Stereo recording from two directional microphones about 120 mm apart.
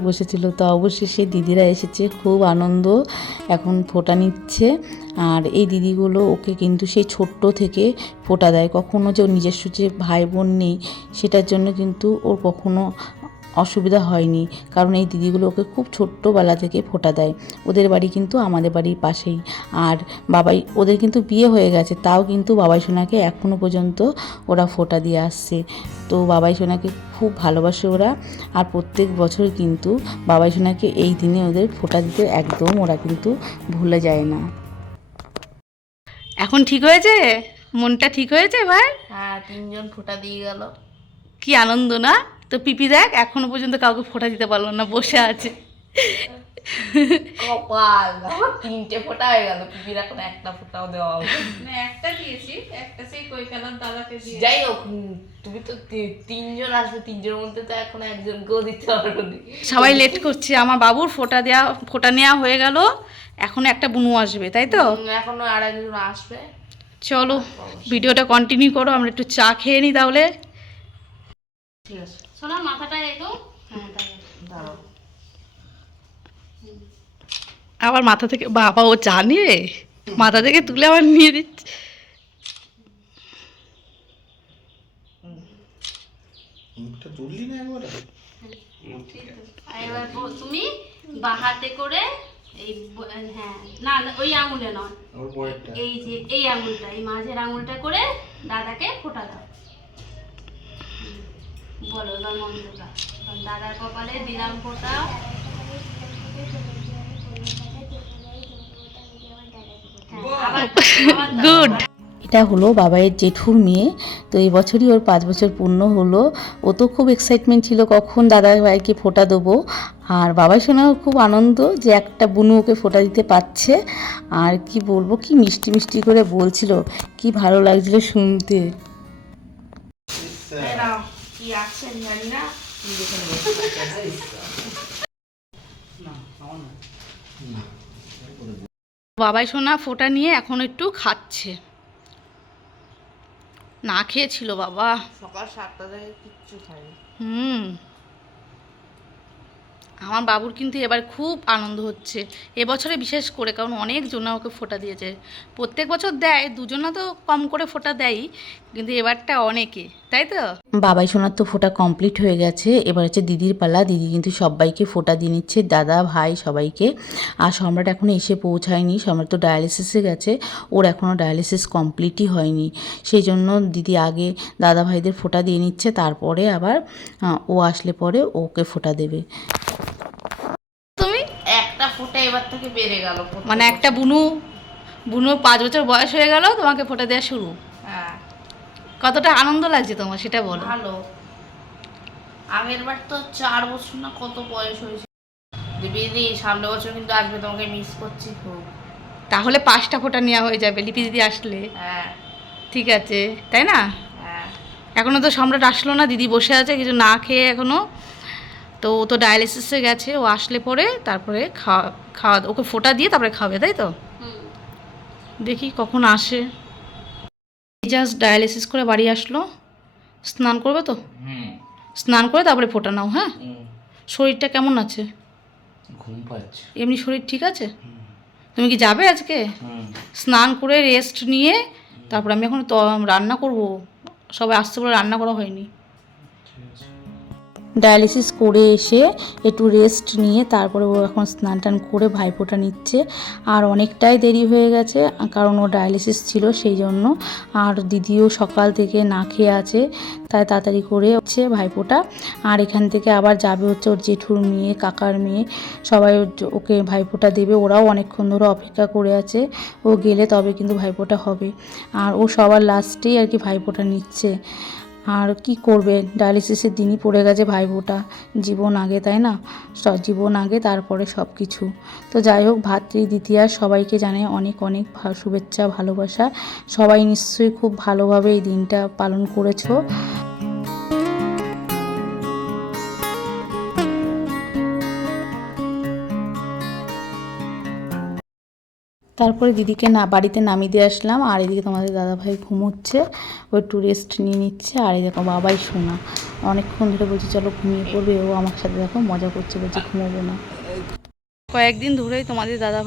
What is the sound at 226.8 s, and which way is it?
A woman's voice, 5° left (ahead or behind).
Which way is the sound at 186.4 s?
5° left (ahead or behind).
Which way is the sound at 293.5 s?
35° left (ahead or behind).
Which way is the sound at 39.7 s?
30° right (ahead or behind).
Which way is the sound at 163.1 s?
45° left (ahead or behind).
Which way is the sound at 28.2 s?
35° left (ahead or behind).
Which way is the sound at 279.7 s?
25° left (ahead or behind).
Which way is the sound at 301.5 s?
Centre (ahead or behind).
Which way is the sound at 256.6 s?
40° left (ahead or behind).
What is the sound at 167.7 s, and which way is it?
A woman's voice, 35° left (ahead or behind).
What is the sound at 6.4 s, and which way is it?
Speech, 50° left (ahead or behind).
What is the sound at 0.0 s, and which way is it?
Speech, 55° left (ahead or behind).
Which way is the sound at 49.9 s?
30° right (ahead or behind).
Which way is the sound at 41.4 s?
5° left (ahead or behind).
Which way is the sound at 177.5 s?
45° left (ahead or behind).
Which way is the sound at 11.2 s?
55° left (ahead or behind).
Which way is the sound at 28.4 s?
50° left (ahead or behind).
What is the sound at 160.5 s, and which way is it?
Speech, 40° left (ahead or behind).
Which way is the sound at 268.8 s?
35° left (ahead or behind).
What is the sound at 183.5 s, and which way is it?
A man's voice, 5° left (ahead or behind).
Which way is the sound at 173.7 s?
45° left (ahead or behind).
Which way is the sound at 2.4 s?
40° left (ahead or behind).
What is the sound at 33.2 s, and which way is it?
Speech, 35° left (ahead or behind).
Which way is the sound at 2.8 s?
50° left (ahead or behind).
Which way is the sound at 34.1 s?
25° left (ahead or behind).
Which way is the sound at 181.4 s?
20° right (ahead or behind).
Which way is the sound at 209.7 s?
Centre (ahead or behind).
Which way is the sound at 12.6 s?
35° left (ahead or behind).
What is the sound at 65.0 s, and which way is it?
A woman's voice, 30° right (ahead or behind).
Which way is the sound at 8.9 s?
35° left (ahead or behind).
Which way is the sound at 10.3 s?
35° left (ahead or behind).